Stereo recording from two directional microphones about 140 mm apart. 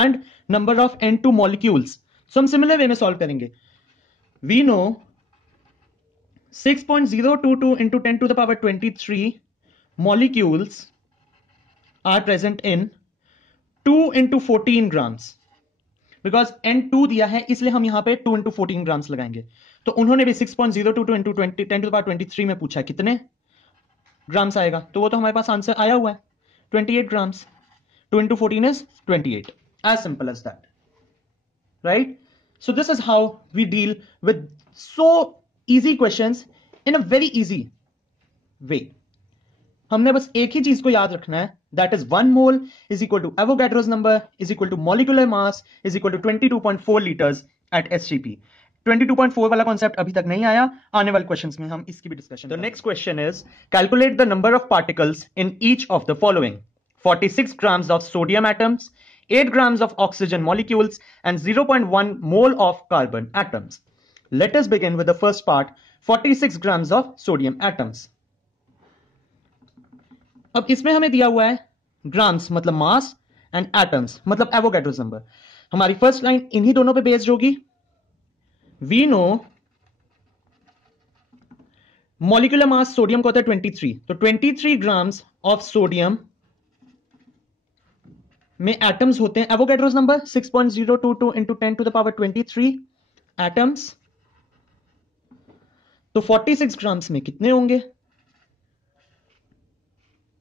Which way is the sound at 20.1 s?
60° left (ahead or behind).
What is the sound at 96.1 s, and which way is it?
A man's voice, 45° left (ahead or behind).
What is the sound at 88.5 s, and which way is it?
Speech, 50° left (ahead or behind).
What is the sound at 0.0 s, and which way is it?
Speech, 50° left (ahead or behind).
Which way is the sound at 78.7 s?
50° left (ahead or behind).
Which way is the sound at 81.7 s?
50° left (ahead or behind).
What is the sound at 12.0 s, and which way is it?
Speech, 60° left (ahead or behind).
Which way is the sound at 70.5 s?
45° left (ahead or behind).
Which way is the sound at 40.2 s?
35° left (ahead or behind).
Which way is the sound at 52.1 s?
25° left (ahead or behind).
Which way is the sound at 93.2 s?
50° left (ahead or behind).